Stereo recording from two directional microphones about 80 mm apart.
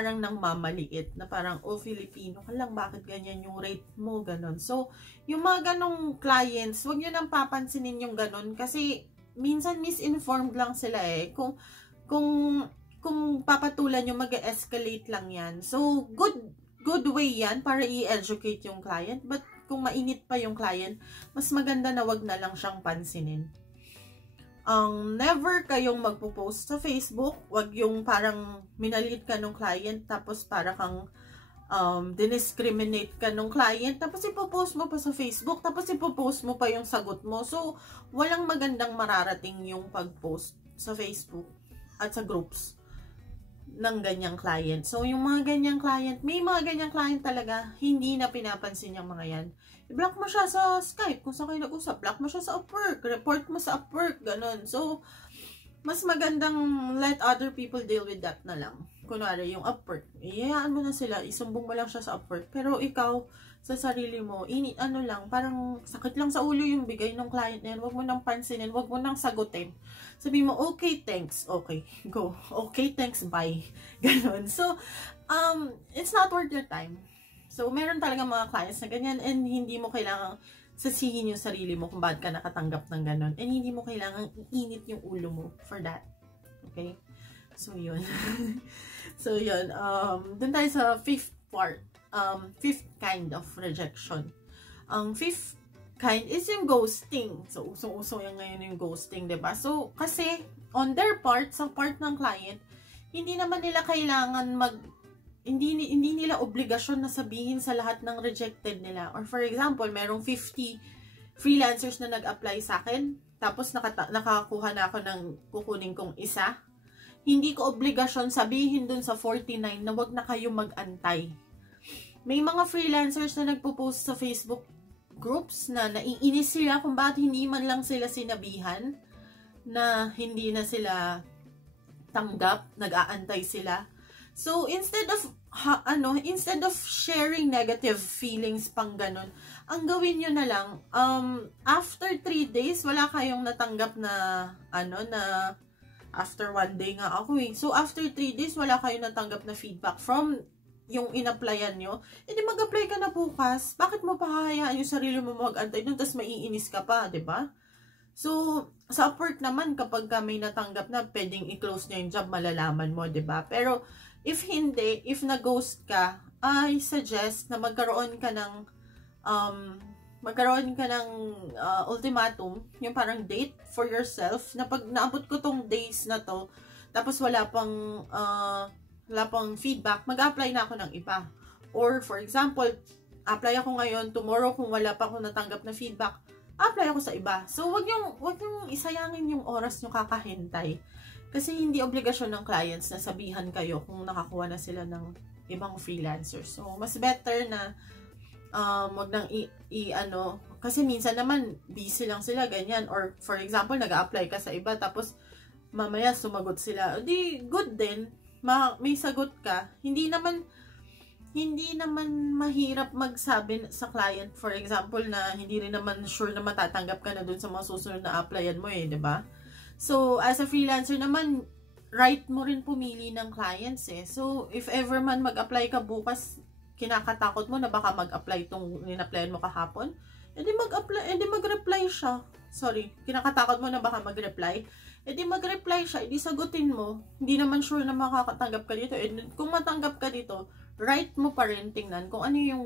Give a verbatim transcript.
parang nang mamaliit na parang, oh, Filipino ka lang, bakit ganyan yung rate mo, ganon. So, yung mga ganong clients, huwag nyo nang papansinin yung ganon kasi minsan misinformed lang sila eh. Kung, kung, kung papatulan nyo, mag-escalate lang yan. So, good, good way yan para i-educate yung client. But, kung mainit pa yung client, mas maganda na wag na lang siyang pansinin. Ang um, never kayong magpo-post sa Facebook, wag yung parang minalit ka ng client tapos para kang um, diniscriminate ka ng client tapos ipo-post mo pa sa Facebook tapos ipo-post mo pa yung sagot mo. So, walang magandang mararating yung pag-post sa Facebook at sa groups ng ganyang client. So, yung mga ganyang client, may mga ganyang client talaga, hindi na pinapansin yung mga yan. I-block mo siya sa Skype kung saan kayo nag-usap. Block mo siya sa Upwork. Report mo sa Upwork. Ganon. So, mas magandang let other people deal with that na lang. Kunwari, yung Upwork. Iyayaan mo na sila. Isumbong mo lang siya sa Upwork. Pero ikaw, sa sarili mo, ini ano lang, parang sakit lang sa ulo yung bigay ng client na yan. Huwag mo nang pansinin. Huwag mo nang sagutin. Sabi mo, okay, thanks. Okay, go. Okay, thanks, bye. Ganon. So, um, it's not worth your time. So, meron talaga mga clients na ganyan and hindi mo kailangang sasihin yung sarili mo kung bakit ka nakatanggap ng ganon. And hindi mo kailangang iinit yung ulo mo for that. Okay? So, yun. So, yun. Um, dun tayo sa fifth part. Um, fifth kind of rejection. Ang um, fifth kind is yung ghosting. So, usong-uso yung ngayon yung ghosting, diba? So, kasi on their part, sa part ng client, hindi naman nila kailangan mag Hindi, hindi nila obligasyon na sabihin sa lahat ng rejected nila. Or for example, merong fifty freelancers na nag-apply sa akin, tapos nakata nakakuha na ako ng kukunin kong isa. Hindi ko obligasyon sabihin dun sa forty-nine na wag na kayo mag-antay. May mga freelancers na nagpo-post sa Facebook groups na naiinis sila kung bakit hindi man lang sila sinabihan na hindi na sila tanggap, nag-aantay sila. So, instead of, ha, ano, instead of sharing negative feelings pang ganun, ang gawin nyo na lang, um, after three days, wala kayong natanggap na, ano, na, after one day nga ako eh. So, after three days, wala kayong natanggap na feedback from yung in-applyan nyo. E di mag-apply ka na bukas. Bakit mo pahahayaan yung sarili mo mag-antay doon, tapos maiinis ka pa, diba? So, sa Upwork naman, kapag ka may natanggap na, pwedeng i-close nyo yung job, malalaman mo, diba? Pero, if hindi, if na-ghost ka, I suggest na magkaroon ka ng, um, magkaroon ka ng uh, ultimatum, yung parang date for yourself, na pag naabot ko tong days na to, tapos wala pang, uh, wala pang feedback, mag-apply na ako ng iba. Or, for example, apply ako ngayon, tomorrow kung wala pa ako natanggap na feedback, apply ako sa iba. So, wag yung, wag yung isayangin yung oras nyo kakahintay. Kasi hindi obligasyon ng clients na sabihan kayo kung nakakuha na sila ng ibang freelancers. So, mas better na um, wag nang i, i ano, kasi minsan naman busy lang sila, ganyan. Or for example, nag-a-apply ka sa iba, tapos mamaya sumagot sila. Di, good din. Ma, may sagot ka. Hindi naman, hindi naman mahirap magsabi sa client, for example, na hindi rin naman sure na matatanggap ka na dun sa mga susunod na applyan mo eh, diba? So, as a freelancer naman, right mo rin pumili ng clients eh. So, if ever man mag-apply ka bukas, kinakatakot mo na baka mag-apply itong in-applyan mo kahapon, edi mag-apply, edi mag-reply siya. Sorry, kinakatakot mo na baka mag-reply, edi mag-reply siya, edi sagutin mo. Hindi naman sure na makakatanggap ka dito. And kung matanggap ka dito, right mo pa rin tingnan kung ano yung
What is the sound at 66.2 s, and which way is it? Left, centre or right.
A woman's voice, left.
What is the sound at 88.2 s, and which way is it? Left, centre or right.
Speech, left.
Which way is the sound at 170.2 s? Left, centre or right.
Left.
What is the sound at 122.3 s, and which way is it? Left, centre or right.
A woman's voice, left.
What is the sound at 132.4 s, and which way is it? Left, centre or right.
A woman's voice, left.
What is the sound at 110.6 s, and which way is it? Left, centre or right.
A woman's voice, left.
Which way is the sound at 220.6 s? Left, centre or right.
Left.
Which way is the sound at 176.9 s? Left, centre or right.
Left.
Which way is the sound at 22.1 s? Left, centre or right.
Left.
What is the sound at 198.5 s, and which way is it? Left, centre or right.
A woman's voice, left.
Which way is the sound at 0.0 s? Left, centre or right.
Left.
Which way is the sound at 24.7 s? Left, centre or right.
Left.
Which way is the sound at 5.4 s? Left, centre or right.
Left.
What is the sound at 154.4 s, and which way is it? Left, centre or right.
Speech, left.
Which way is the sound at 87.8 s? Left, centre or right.
Left.